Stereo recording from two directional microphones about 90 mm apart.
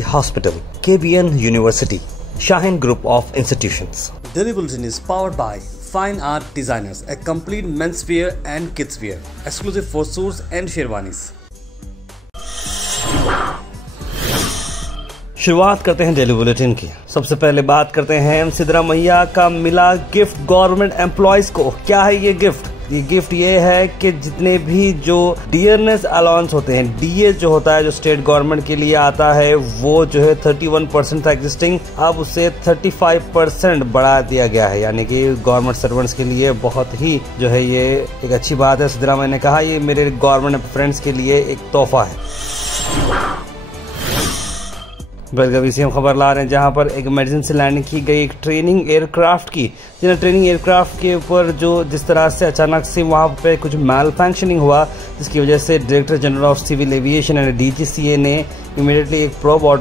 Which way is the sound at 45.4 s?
25° left (ahead or behind).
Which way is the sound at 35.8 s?
40° left (ahead or behind).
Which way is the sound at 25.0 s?
20° left (ahead or behind).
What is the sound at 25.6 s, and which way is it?
Speech, 35° left (ahead or behind).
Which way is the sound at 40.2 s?
25° left (ahead or behind).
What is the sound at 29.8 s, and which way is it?
Speech, 20° left (ahead or behind).